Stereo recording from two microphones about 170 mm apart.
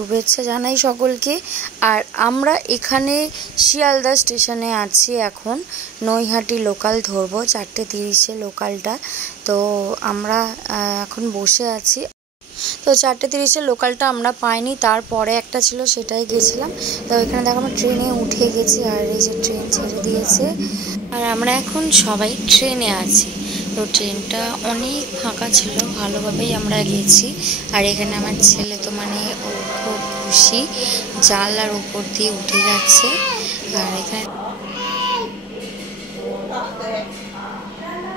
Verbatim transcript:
শুভেচ্ছা জানাই সকলকে। আর আমরা এখানে শিয়ালদা স্টেশনে আছি, এখন নৈহাটি লোকাল ধরবো, চারটে তিরিশে লোকালটা। তো আমরা এখন বসে আছি। তো চারটে তিরিশে লোকালটা আমরা পাইনি, তারপরে একটা ছিল সেটাই গেছিলাম। তো এখানে দেখো আমরা ট্রেনে উঠে গেছি, আর এই যে ট্রেন ছেড়ে দিয়েছে, আর আমরা এখন সবাই ট্রেনে আছি। তো ট্রেনটা অনেক ফাঁকা ছিল, ভালোভাবেই আমরা গেছি। আর এখানে আমার ছেলে তো মানে ও খুব খুশি, জানলার উপর দিয়ে উঠে যাচ্ছে। আর এখানে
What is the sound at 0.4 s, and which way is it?
Speech, 15° right (ahead or behind).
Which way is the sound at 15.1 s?
5° left (ahead or behind).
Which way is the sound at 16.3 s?
25° right (ahead or behind).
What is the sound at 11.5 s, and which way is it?
Speech, 15° right (ahead or behind).